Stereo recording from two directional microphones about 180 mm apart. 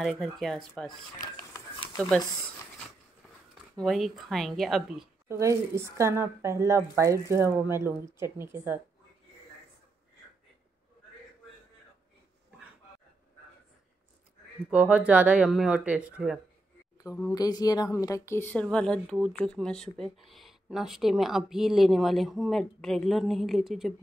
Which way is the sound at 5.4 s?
15° right (ahead or behind).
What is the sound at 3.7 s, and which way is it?
Speech, centre (ahead or behind).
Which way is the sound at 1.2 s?
20° left (ahead or behind).